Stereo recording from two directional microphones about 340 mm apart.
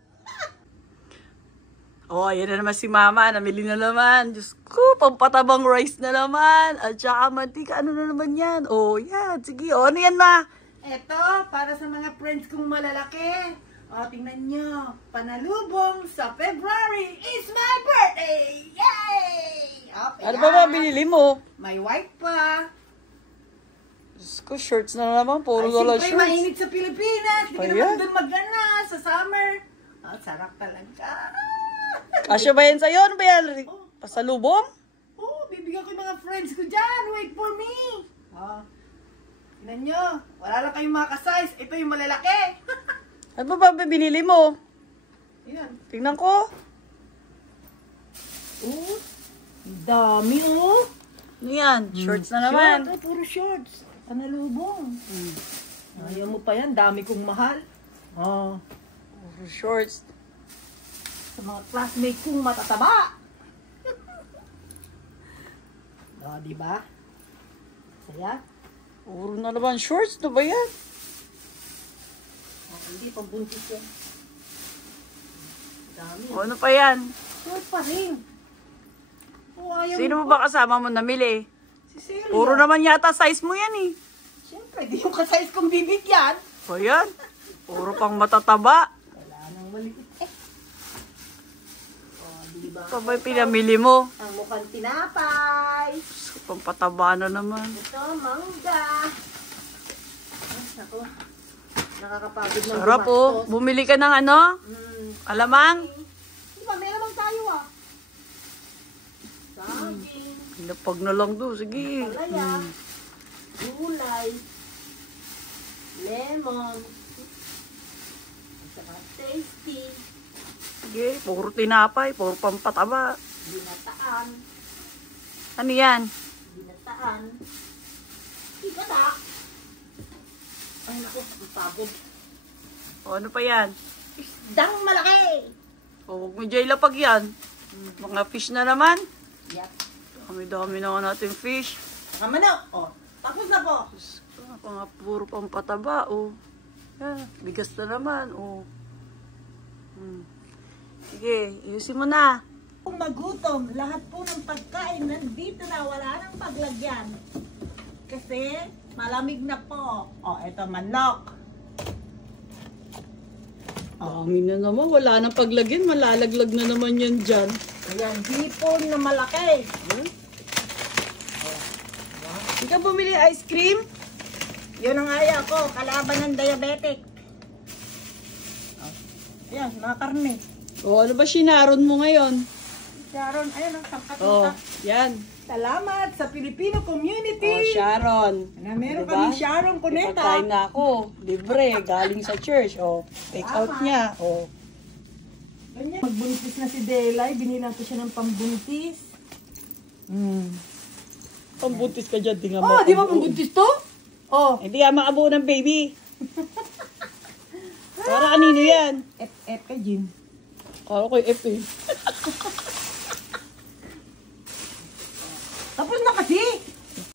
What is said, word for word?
Oh, yan na naman si Mama. Namili na naman. Diyos ko, pampatabang rice na naman. At saka mantika. Ano na naman yan? Oh, yan. Sige. Oh, ano yan, Ma? Ito, para sa mga friends kong malalaki. Oh, tingnan nyo. Panalubong sa February is my birthday! Yay! Okay, ano ba ba binili mo? May white pa. Diyos ko, shorts na naman. Puro dala shorts. Ay, siyempre, mainit sa Pilipinas. Hindi ka naman doon mag-ana sa summer. Oh, sarap talaga. Kasya ba yan sa'yo? Ano ba yan? Pasalubong? Oo, oh, bibigyan ko yung mga friends ko dyan. Wait for me. Oh, tingnan nyo. Wala lang kayong makasize. Ito yung malalaki. Ano ba ba binili mo? Yan. Tingnan ko. Oh, dami oh. Ano yan? Shorts na naman. Short, oh, puro shorts. Panalubong. Hmm. Ayaw mo pa yan. Dami kong mahal. Oh. Puro shorts. Sa mga classmate kong matataba. O, diba? Saya? Puro na naman shorts. Ano ba yan? Oh, hindi, pambuntis yan. Dami. O, ano pa yan? Short pa rin. Oh, sino mo ba kasama mo namili? Si Celia. Puro naman yata size mo yan eh. Siyempre, di yung ka-size kong bibigyan. O yan. Puro pang matataba. Wala nang maliit eh. Diba? Ito ba yung pinamili mo? Ang mukhang tinapay. Pampataba na naman. Ito, mangga. Ay, ako. Nakakapagod ng sarap oh. Bumili ka ng ano? Mm. Alamang? Diba, may alamang tayo ah. Saging. Hinapag na lang doon. Sige. Palaya. Hmm. Gulay. Lemon. Saka tasty. Sige, puro tinapay, puro pampataba. Binataan. Ano yan? Binataan. Ibata. Ay, naku, pagod. O, ano pa yan? Isdang malaki. O, huwag mo dyan ilapag yan. Mga fish na naman. Yep. Dami-dami na nga natin fish. Tama na. O, tapos na po. Mga puro pampataba. O, yeah, bigas na naman. O. Hmm. Sige, ayusin mo na. Kung magutom, lahat po ng pagkain nandito na, wala nang paglagyan. Kasi malamig na po. O, eto manok. Dami na naman, wala nang paglagyan, malalaglag na naman yan dyan. Ayan, hipon na malaki. Hmm? Ikaw bumili ice cream? Yun ang ayaw ko, kalaban ng diabetic. Ayan, mga karne. O, ano ba sinaron mo ngayon? Sharon, ayun ang sangkatuta. Oh, yan. Salamat sa Filipino community. Oh, Sharon. Na, meron diba? Kami Sharon Cuneta. Pagkain na ako. Libre, galing sa church. Oh, take out niya. Oh. Ganyan. Magbuntis na si Delay. Binilang ko siya ng pambuntis. Hmm. Pambuntis ka dyan. Di nga oh, di ba pambuntis to? Oh. Hindi nga makabuo ng baby. Para kanino yan? F F kay Jim. Kala ko yung F eh. Tapos na kasi.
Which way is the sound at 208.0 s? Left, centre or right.
Centre.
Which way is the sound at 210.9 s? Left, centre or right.
Centre.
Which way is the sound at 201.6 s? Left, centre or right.
Centre.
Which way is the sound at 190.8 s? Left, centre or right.
Centre.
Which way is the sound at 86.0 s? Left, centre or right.
Centre.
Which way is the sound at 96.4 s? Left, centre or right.
Centre.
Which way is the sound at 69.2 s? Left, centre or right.
Centre.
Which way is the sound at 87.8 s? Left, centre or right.
Centre.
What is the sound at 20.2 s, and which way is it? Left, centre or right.
Speech, centre.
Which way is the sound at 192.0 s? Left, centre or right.
Centre.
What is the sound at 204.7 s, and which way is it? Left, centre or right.
A man's voice, centre.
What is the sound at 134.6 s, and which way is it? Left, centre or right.
A woman's voice, left.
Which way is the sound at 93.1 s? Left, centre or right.
Centre.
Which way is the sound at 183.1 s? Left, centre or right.
Centre.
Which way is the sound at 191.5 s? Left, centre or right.
Centre.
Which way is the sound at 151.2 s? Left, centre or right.
Centre.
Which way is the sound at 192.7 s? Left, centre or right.
Centre.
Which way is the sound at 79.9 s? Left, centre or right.
Centre.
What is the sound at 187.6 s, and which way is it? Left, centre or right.
A woman's voice, centre.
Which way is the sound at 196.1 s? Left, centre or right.
Centre.